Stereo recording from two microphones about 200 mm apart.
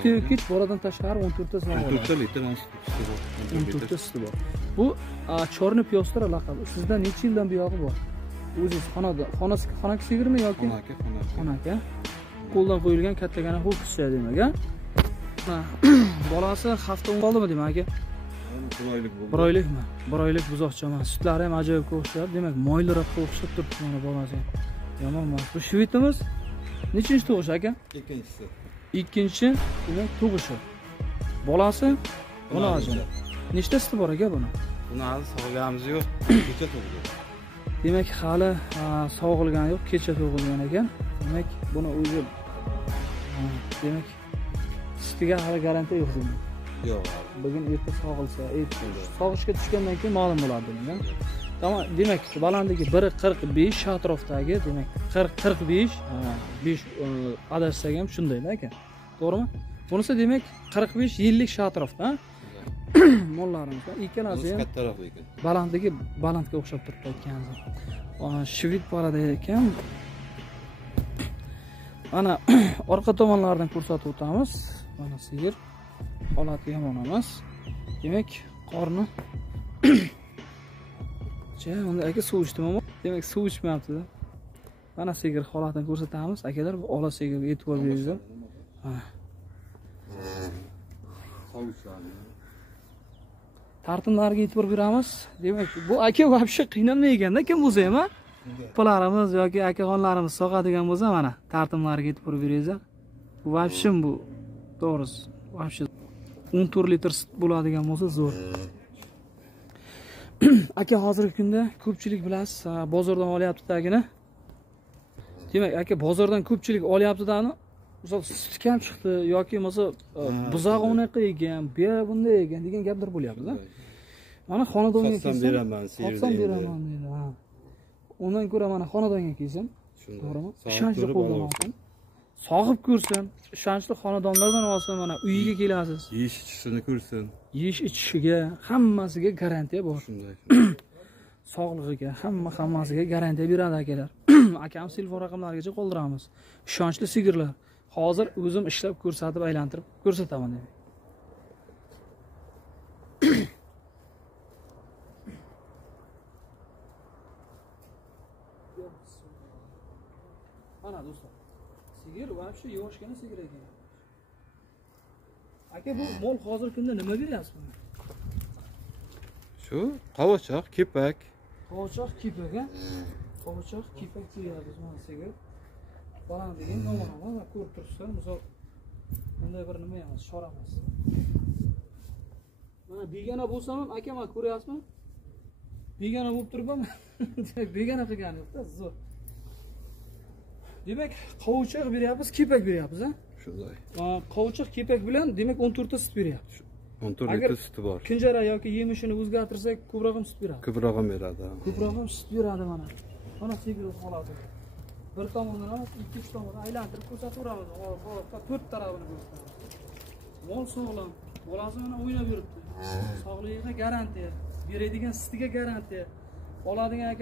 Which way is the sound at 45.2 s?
Centre (ahead or behind).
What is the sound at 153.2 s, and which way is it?
Throat clearing, 60° left (ahead or behind).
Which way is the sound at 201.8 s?
30° left (ahead or behind).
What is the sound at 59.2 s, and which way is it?
Speech, centre (ahead or behind).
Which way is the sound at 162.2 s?
25° left (ahead or behind).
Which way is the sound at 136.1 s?
50° right (ahead or behind).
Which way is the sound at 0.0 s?
15° right (ahead or behind).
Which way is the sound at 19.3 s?
Centre (ahead or behind).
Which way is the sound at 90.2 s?
55° right (ahead or behind).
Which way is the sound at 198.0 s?
40° left (ahead or behind).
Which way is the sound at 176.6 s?
60° right (ahead or behind).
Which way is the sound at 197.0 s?
10° left (ahead or behind).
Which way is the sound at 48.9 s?
15° left (ahead or behind).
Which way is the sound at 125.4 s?
40° right (ahead or behind).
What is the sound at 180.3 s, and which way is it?
Speech, 25° left (ahead or behind).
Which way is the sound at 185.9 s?
30° left (ahead or behind).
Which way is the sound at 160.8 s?
25° left (ahead or behind).